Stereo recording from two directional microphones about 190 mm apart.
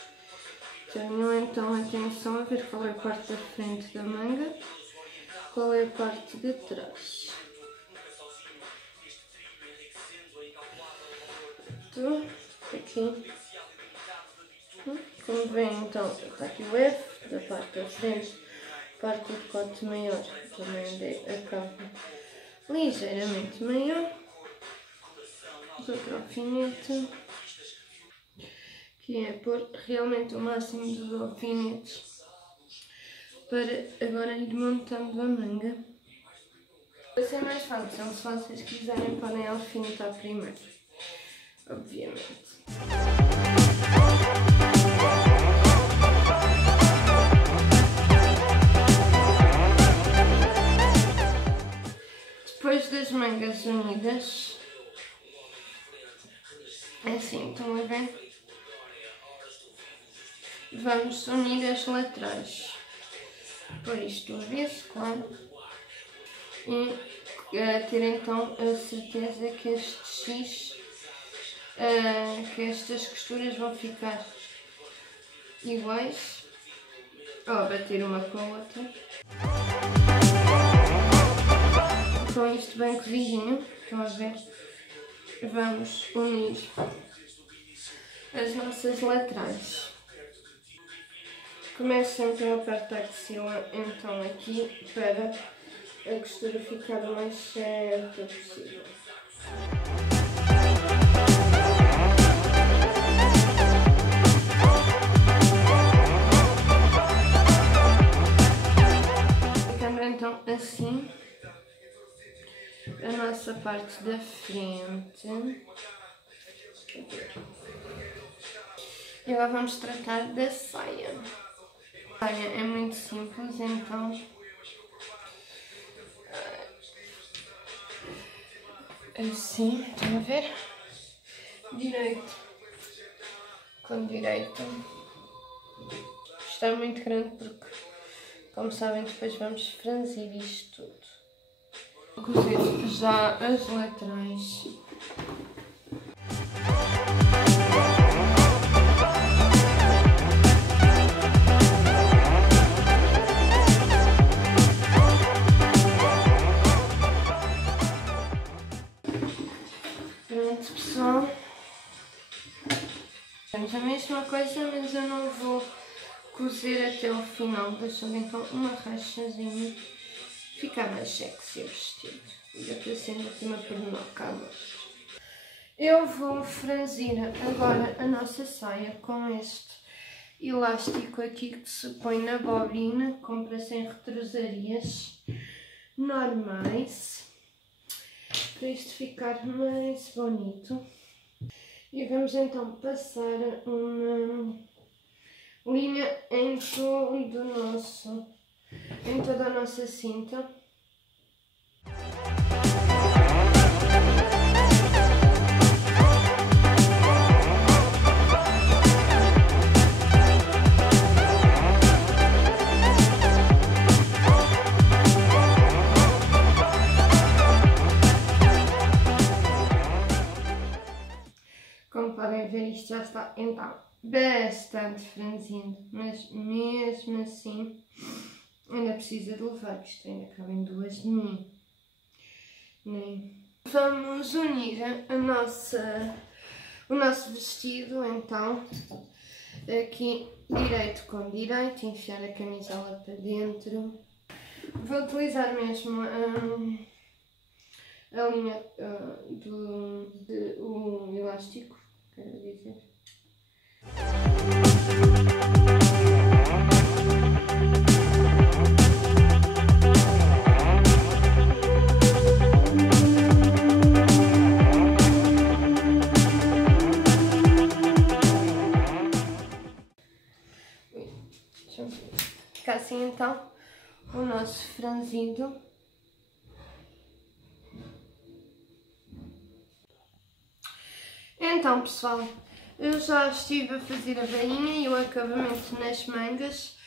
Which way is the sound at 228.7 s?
15° right (ahead or behind).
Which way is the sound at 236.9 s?
15° right (ahead or behind).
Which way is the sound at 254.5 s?
Centre (ahead or behind).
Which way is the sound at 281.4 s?
15° right (ahead or behind).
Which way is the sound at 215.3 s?
Centre (ahead or behind).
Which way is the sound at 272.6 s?
10° right (ahead or behind).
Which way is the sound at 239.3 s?
15° right (ahead or behind).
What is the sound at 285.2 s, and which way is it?
Speech, 5° right (ahead or behind).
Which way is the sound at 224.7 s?
15° right (ahead or behind).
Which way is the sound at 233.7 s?
Centre (ahead or behind).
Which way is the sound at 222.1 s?
15° right (ahead or behind).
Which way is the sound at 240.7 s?
20° right (ahead or behind).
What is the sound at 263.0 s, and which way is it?
Music, centre (ahead or behind).